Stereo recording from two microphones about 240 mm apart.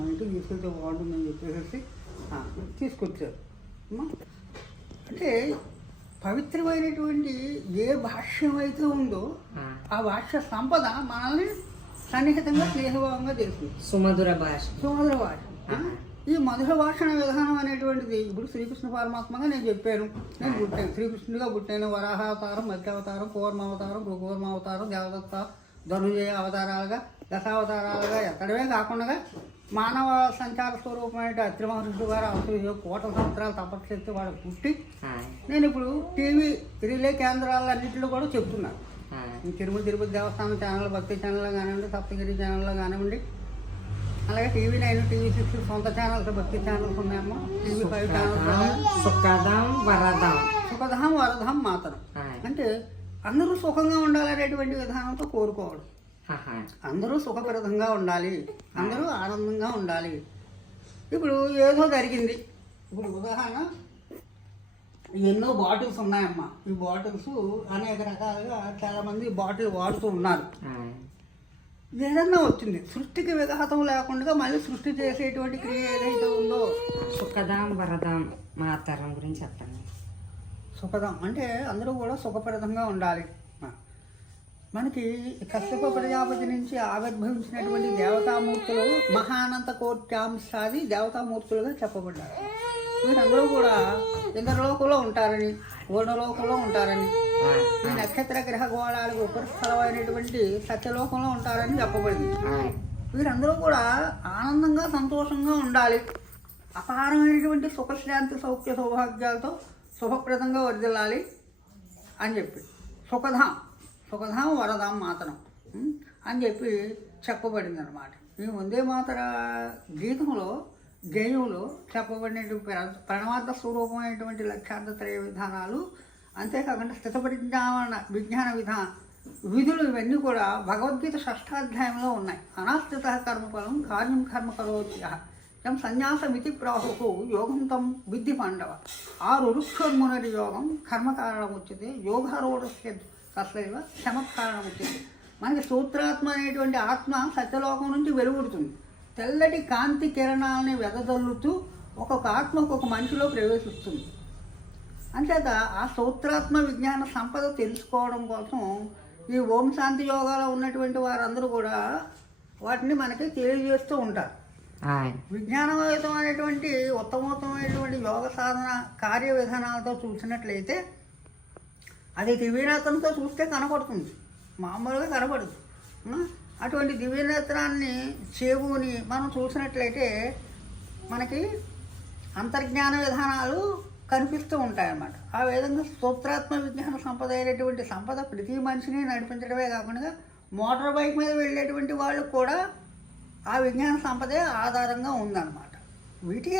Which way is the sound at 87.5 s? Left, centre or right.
Right.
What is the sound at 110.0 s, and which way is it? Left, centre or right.
A woman's voice, centre.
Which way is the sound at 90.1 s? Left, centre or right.
Centre.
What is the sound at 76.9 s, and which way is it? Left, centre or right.
Speech, right.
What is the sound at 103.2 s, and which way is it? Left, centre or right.
A woman's voice, centre.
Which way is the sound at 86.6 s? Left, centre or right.
Centre.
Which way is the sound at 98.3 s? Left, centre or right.
Centre.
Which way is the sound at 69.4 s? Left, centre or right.
Centre.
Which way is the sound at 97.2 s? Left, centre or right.
Right.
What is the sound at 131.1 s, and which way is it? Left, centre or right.
Speech, centre.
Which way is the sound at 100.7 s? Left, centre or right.
Centre.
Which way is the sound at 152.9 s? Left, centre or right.
Centre.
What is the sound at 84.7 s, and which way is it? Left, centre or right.
A woman's voice, centre.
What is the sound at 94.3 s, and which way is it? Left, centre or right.
A woman's voice, centre.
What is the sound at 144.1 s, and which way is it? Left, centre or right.
Speech, centre.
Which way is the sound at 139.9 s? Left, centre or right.
Centre.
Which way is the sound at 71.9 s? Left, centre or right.
Centre.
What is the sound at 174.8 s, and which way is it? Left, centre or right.
A woman's voice, centre.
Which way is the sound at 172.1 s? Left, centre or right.
Centre.